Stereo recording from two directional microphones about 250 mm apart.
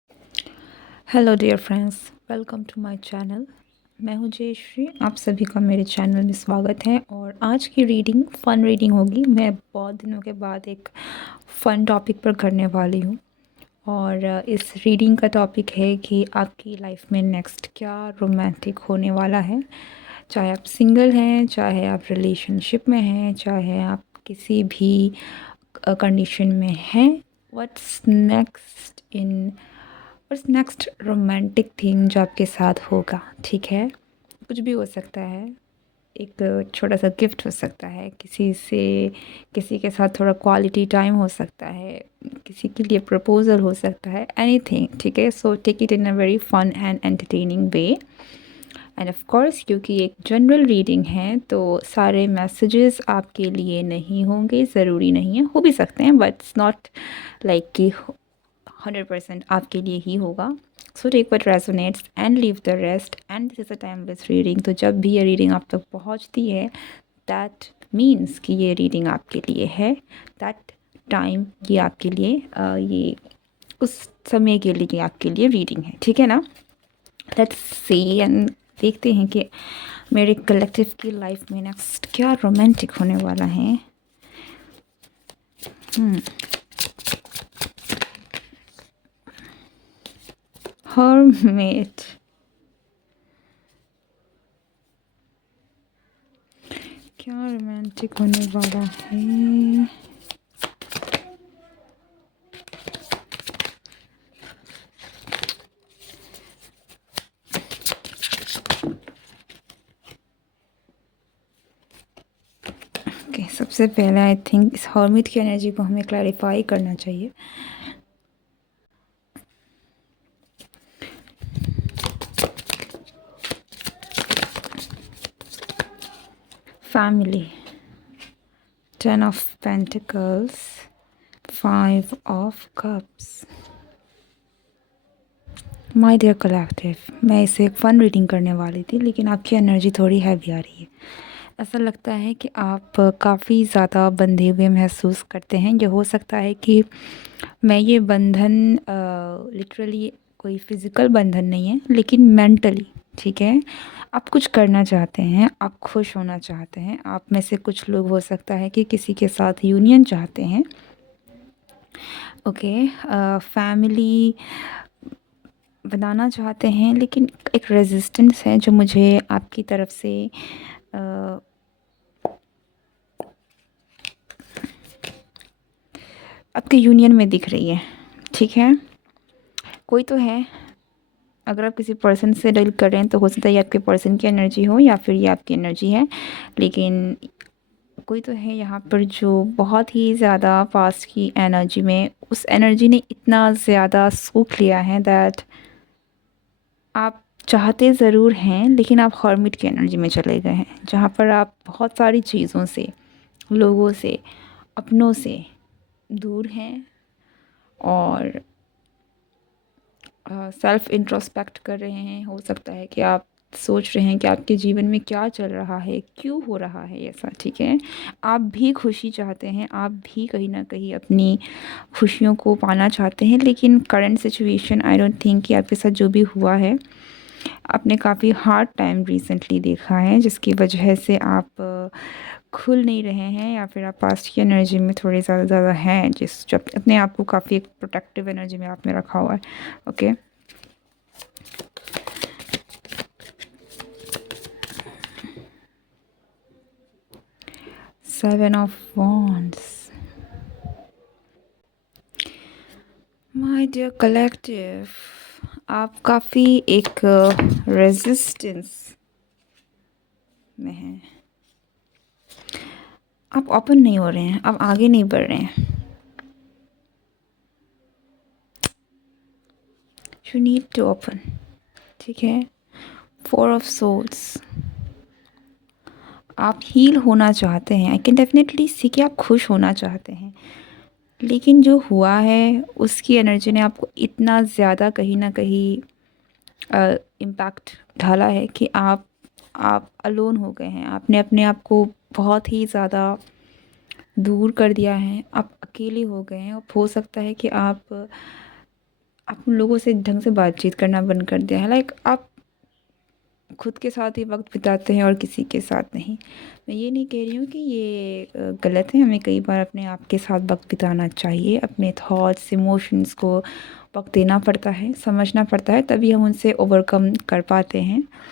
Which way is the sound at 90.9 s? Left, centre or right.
Left.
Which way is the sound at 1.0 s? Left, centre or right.
Left.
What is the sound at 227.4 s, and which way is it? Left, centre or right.
Speech, left.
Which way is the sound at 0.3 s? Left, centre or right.
Left.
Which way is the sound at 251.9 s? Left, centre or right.
Left.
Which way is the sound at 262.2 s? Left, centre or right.
Left.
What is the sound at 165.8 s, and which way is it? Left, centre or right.
Speech, left.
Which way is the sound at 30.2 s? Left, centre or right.
Left.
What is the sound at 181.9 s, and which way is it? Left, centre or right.
Speech, left.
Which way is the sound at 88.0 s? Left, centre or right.
Centre.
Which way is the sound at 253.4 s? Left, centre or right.
Left.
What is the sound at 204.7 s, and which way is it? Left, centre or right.
Speech, left.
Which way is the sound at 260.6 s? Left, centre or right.
Left.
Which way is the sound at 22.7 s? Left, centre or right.
Left.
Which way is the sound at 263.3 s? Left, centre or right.
Left.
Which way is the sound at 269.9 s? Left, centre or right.
Left.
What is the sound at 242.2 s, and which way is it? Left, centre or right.
Shuffling cards, left.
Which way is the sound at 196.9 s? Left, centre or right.
Left.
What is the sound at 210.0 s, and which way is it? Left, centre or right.
Speech, left.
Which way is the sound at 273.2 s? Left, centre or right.
Left.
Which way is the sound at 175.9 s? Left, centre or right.
Left.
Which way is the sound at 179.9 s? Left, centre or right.
Left.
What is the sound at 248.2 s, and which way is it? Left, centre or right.
Speech, left.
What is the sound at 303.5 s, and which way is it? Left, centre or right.
Speech, left.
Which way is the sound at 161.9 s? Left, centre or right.
Left.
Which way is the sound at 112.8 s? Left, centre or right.
Left.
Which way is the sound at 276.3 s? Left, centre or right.
Left.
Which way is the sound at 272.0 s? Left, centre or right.
Left.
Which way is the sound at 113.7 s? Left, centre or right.
Left.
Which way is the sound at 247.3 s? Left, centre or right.
Left.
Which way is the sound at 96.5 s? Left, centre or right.
Left.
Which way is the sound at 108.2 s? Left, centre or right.
Left.